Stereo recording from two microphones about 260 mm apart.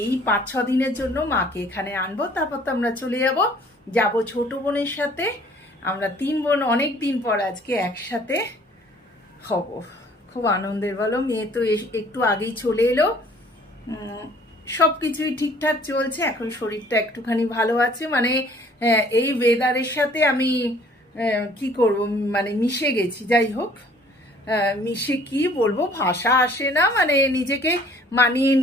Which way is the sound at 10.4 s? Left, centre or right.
Centre.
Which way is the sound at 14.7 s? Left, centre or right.
Centre.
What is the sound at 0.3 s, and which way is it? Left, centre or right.
A woman's voice, centre.